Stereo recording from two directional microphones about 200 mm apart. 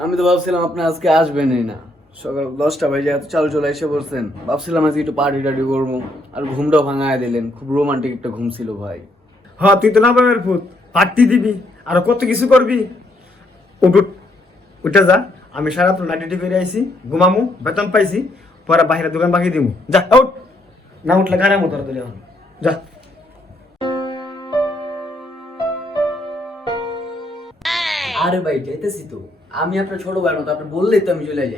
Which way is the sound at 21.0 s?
10° right (ahead or behind).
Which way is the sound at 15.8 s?
Centre (ahead or behind).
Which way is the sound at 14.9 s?
5° left (ahead or behind).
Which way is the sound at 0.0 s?
Centre (ahead or behind).